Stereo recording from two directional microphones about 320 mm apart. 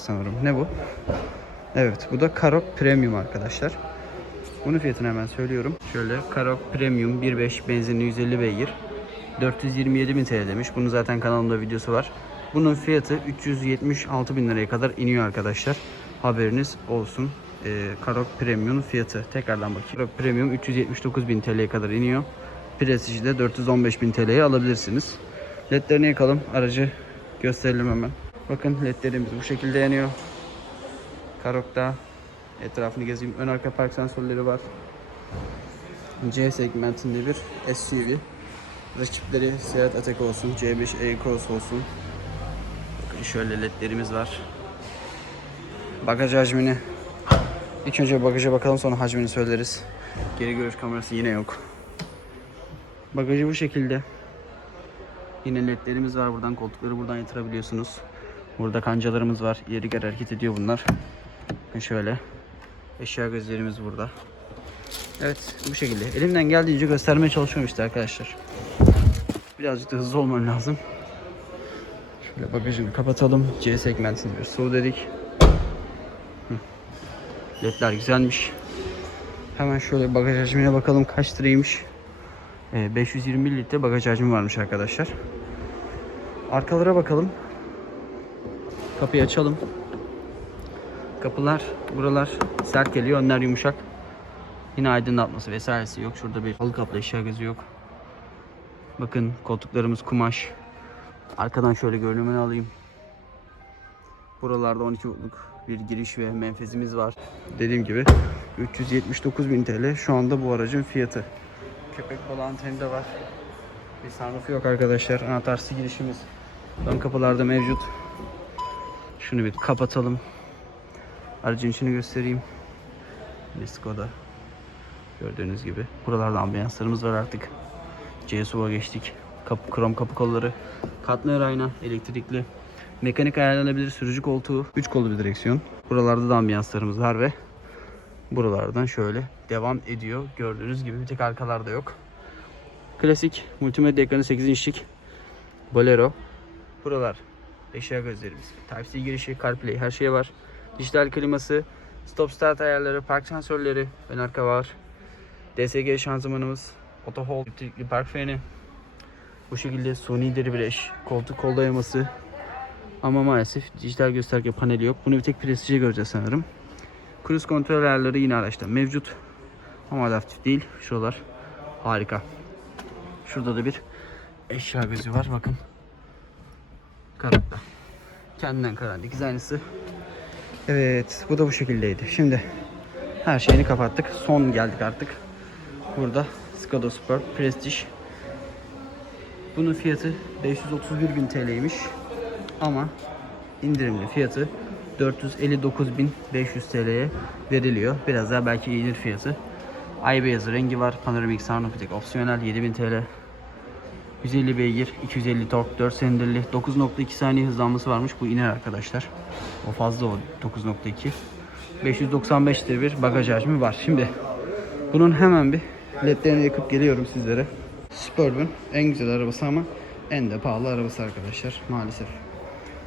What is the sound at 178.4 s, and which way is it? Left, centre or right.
Speech, centre.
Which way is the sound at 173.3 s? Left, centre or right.
Centre.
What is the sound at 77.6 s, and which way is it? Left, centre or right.
Speech, centre.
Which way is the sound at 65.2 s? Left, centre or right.
Centre.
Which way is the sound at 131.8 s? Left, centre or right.
Centre.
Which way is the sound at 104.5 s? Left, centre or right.
Centre.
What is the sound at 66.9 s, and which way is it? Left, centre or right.
Speech, centre.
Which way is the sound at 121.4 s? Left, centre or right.
Centre.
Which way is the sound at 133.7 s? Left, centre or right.
Centre.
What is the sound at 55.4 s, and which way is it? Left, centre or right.
Speech, centre.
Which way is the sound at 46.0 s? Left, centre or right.
Centre.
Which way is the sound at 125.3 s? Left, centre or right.
Centre.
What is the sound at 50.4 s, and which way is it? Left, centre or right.
Speech, centre.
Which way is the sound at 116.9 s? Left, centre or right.
Centre.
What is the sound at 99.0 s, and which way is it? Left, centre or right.
Speech, centre.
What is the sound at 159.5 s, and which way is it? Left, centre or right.
Speech, centre.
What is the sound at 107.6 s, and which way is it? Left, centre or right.
Speech, centre.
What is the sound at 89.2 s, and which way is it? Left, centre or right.
Speech, centre.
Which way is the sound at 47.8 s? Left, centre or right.
Centre.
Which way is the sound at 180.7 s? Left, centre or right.
Centre.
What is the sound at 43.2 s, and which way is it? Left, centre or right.
Speech, centre.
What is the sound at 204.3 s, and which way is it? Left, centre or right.
A man's voice, centre.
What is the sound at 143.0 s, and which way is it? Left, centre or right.
Speech, centre.